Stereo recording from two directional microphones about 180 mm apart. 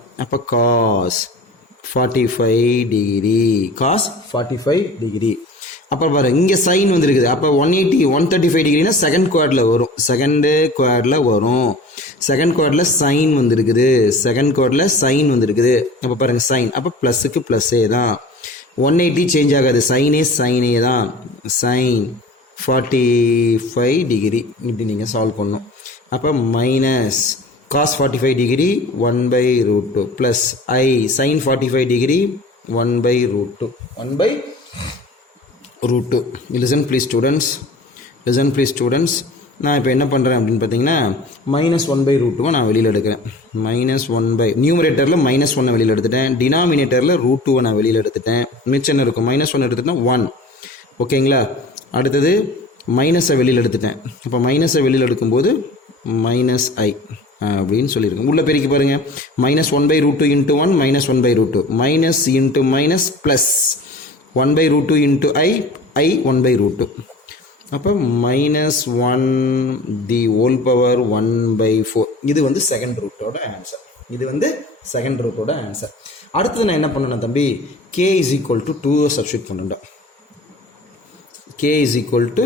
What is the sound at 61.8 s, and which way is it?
Speech, 55° left (ahead or behind).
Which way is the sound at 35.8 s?
50° left (ahead or behind).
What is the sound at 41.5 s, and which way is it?
Speech, 30° left (ahead or behind).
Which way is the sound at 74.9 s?
40° left (ahead or behind).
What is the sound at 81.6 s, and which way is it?
Mantra, 50° left (ahead or behind).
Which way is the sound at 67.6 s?
50° left (ahead or behind).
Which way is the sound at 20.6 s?
50° left (ahead or behind).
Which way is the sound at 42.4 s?
50° left (ahead or behind).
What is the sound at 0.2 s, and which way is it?
Speech, 55° left (ahead or behind).